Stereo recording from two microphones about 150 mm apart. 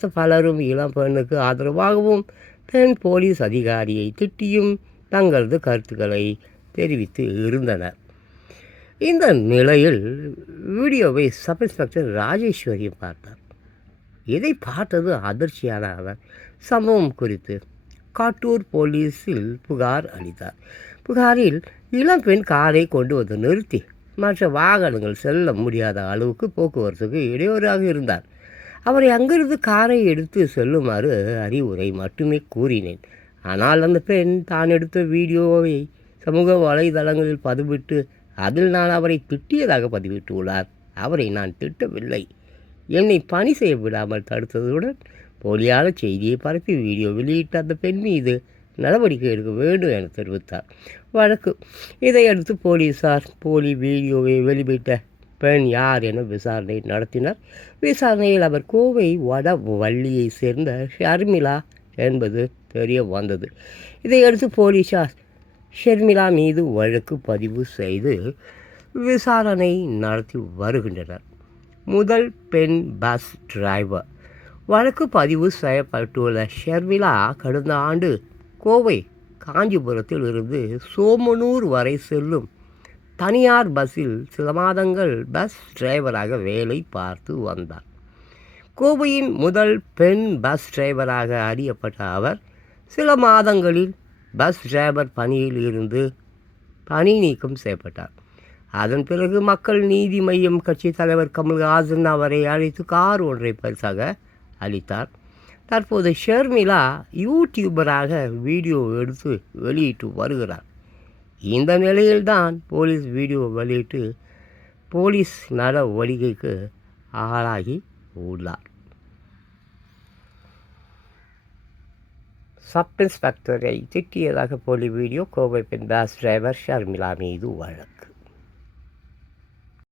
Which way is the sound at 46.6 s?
65° right (ahead or behind).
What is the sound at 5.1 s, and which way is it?
Speech, 10° left (ahead or behind).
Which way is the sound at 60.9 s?
60° right (ahead or behind).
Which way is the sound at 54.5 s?
55° right (ahead or behind).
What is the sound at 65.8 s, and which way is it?
Speech, 5° left (ahead or behind).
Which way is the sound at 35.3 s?
10° left (ahead or behind).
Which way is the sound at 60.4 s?
10° left (ahead or behind).